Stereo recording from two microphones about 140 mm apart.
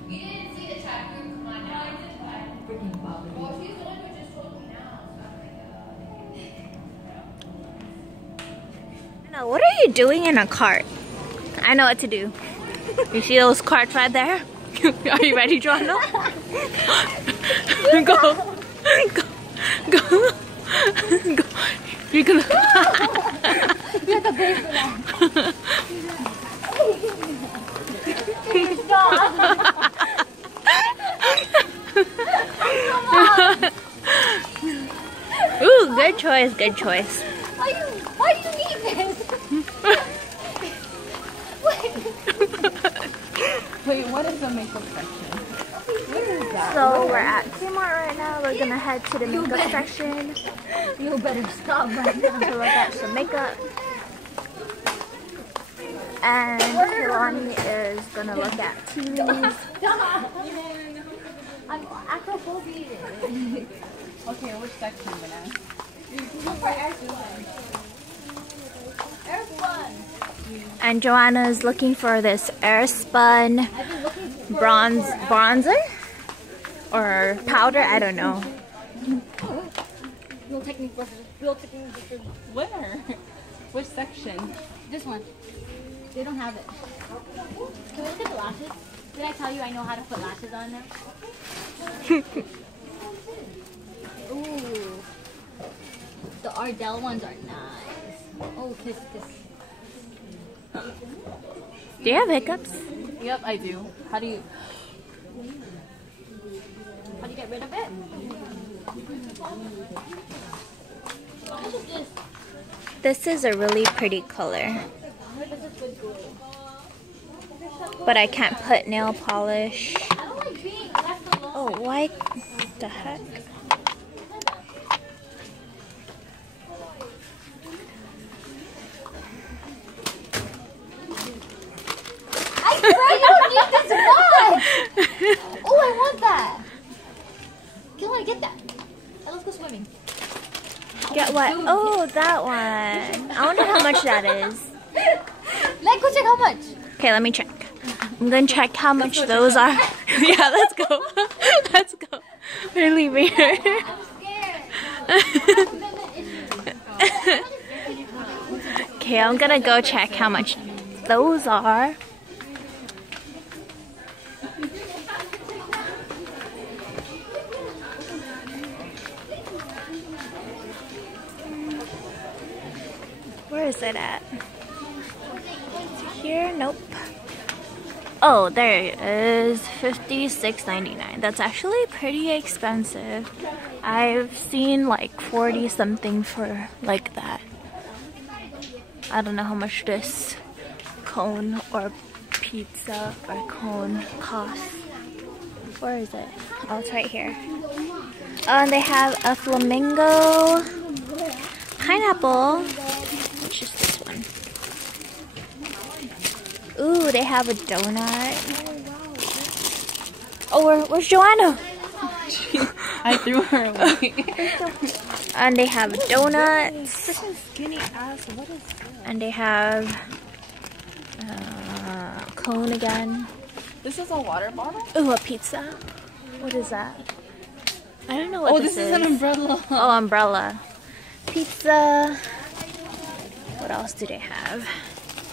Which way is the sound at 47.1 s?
15° left (ahead or behind).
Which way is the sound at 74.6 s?
5° left (ahead or behind).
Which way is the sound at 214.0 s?
85° left.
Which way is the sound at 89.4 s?
10° right (ahead or behind).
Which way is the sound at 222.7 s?
25° left (ahead or behind).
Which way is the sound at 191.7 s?
15° left (ahead or behind).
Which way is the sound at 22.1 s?
Centre (ahead or behind).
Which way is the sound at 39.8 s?
5° left (ahead or behind).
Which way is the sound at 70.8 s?
15° left (ahead or behind).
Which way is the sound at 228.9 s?
65° left (ahead or behind).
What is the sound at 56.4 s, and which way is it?
Speech, 10° left (ahead or behind).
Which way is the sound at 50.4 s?
60° left (ahead or behind).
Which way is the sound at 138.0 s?
45° left (ahead or behind).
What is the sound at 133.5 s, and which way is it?
Chuckle, 15° right (ahead or behind).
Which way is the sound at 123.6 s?
25° left (ahead or behind).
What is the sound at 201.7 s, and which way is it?
A woman's voice, 5° left (ahead or behind).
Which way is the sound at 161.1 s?
15° left (ahead or behind).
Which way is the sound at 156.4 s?
5° left (ahead or behind).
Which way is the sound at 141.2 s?
15° right (ahead or behind).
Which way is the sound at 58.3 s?
40° left (ahead or behind).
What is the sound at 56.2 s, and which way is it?
Speech, 20° left (ahead or behind).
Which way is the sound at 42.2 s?
10° left (ahead or behind).